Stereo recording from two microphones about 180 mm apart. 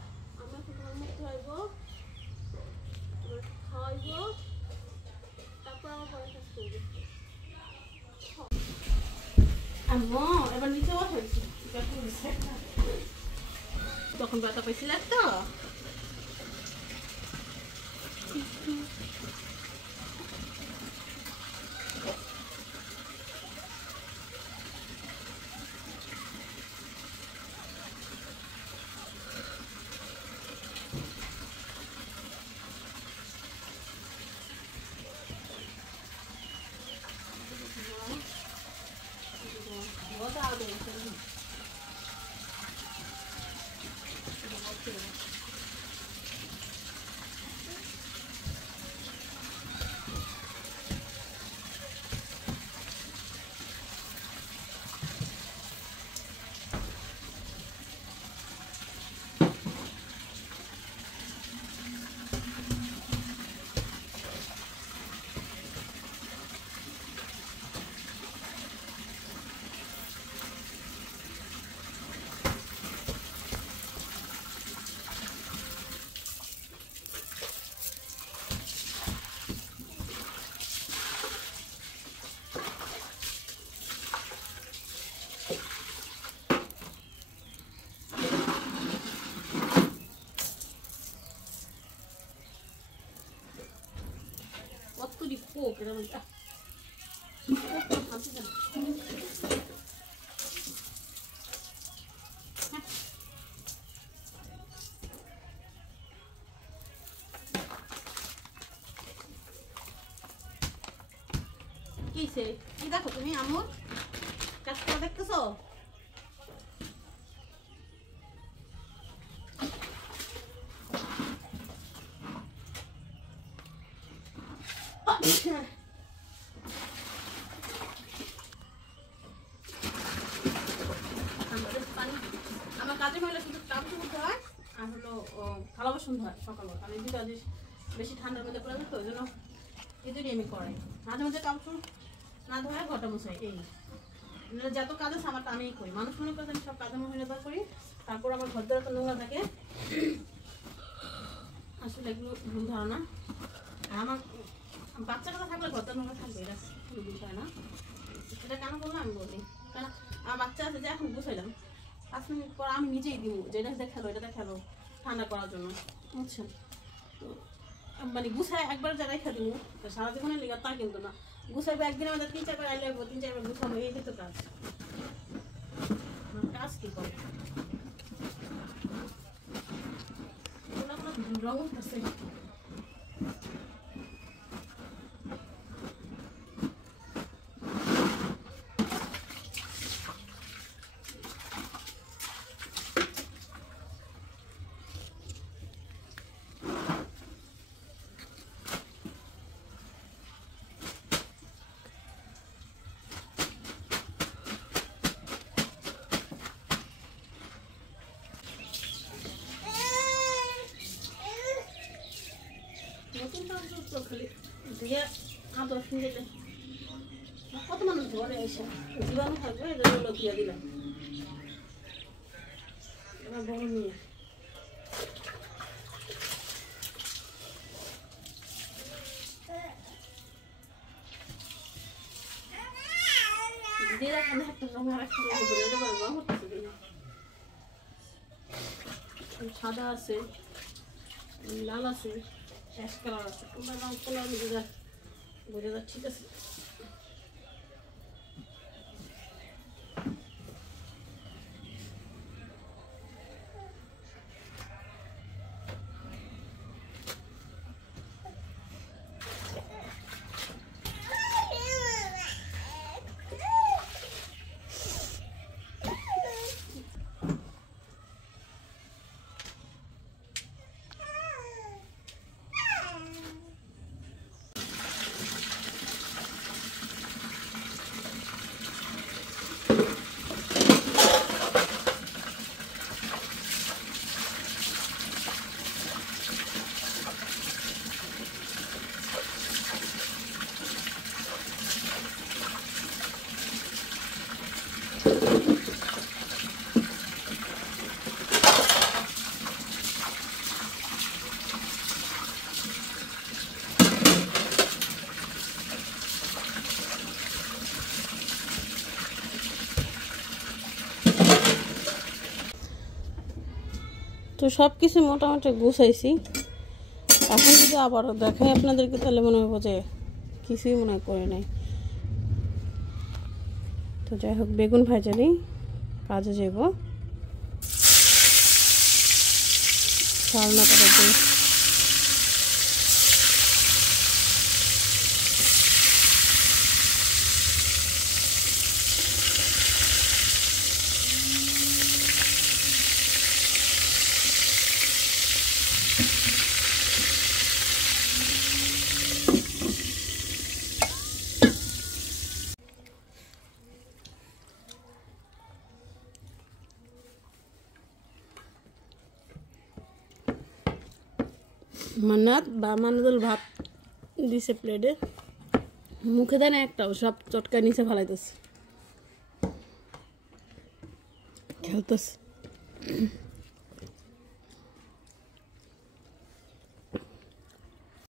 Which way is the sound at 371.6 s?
40° right (ahead or behind).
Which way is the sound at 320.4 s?
45° left (ahead or behind).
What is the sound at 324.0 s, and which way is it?
A woman's voice, 10° right (ahead or behind).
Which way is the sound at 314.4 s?
40° left (ahead or behind).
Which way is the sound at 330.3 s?
Centre (ahead or behind).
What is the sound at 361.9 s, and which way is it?
A woman's voice, 25° right (ahead or behind).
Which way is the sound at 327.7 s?
Centre (ahead or behind).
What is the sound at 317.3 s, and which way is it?
Cutlery, 25° left (ahead or behind).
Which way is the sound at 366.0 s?
30° right (ahead or behind).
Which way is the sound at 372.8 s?
50° right (ahead or behind).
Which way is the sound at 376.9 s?
20° right (ahead or behind).